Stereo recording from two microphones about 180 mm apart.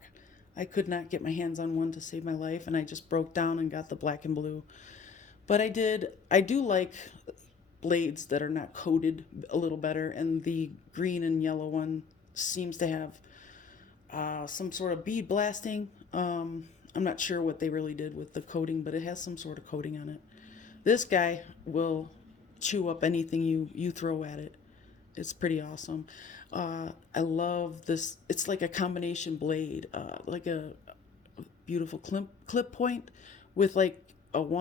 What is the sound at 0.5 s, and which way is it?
Speech, 45° left (ahead or behind).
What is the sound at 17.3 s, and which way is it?
Speech, 45° left (ahead or behind).